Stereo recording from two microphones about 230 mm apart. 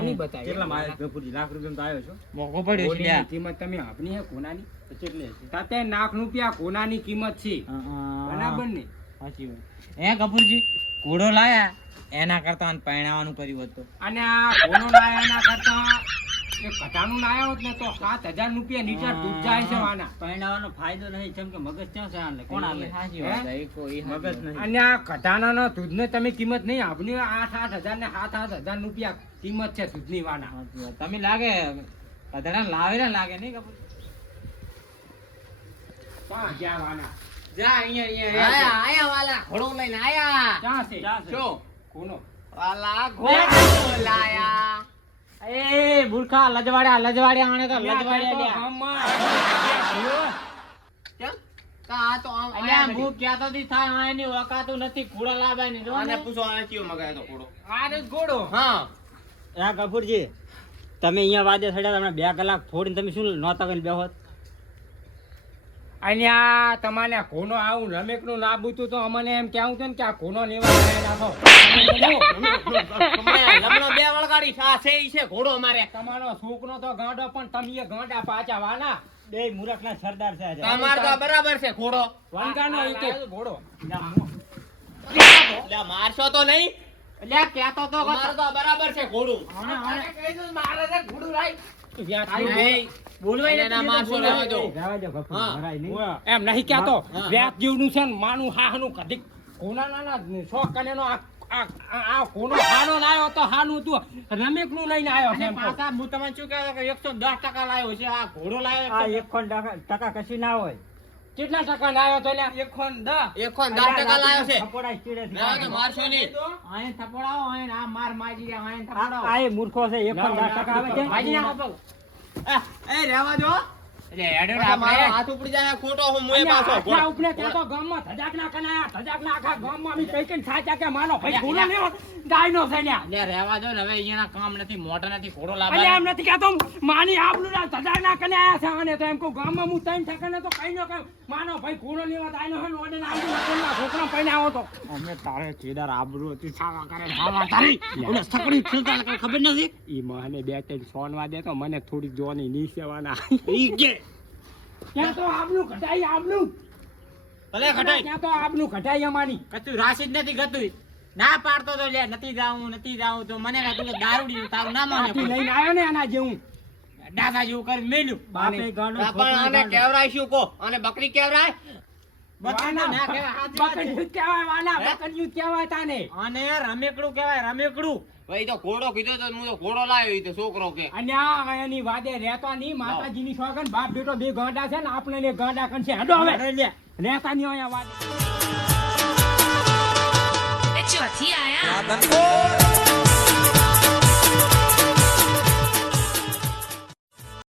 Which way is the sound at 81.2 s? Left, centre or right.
Centre.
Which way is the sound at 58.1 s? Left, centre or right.
Centre.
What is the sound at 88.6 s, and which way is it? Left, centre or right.
Speech, centre.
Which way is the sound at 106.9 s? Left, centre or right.
Centre.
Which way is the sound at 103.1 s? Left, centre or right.
Right.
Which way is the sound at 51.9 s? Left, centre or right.
Centre.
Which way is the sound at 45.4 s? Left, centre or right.
Centre.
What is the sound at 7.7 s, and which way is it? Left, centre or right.
Speech, right.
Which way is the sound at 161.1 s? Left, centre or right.
Right.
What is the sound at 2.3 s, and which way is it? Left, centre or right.
Speech, right.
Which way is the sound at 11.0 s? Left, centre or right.
Right.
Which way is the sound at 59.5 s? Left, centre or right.
Right.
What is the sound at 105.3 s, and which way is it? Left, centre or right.
Speech, right.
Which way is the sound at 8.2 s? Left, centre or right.
Centre.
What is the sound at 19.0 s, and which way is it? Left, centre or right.
Speech, right.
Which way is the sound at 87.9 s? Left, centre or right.
Centre.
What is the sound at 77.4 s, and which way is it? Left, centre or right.
Speech, centre.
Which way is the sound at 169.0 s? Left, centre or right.
Right.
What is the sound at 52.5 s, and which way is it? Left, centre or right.
A man's voice, right.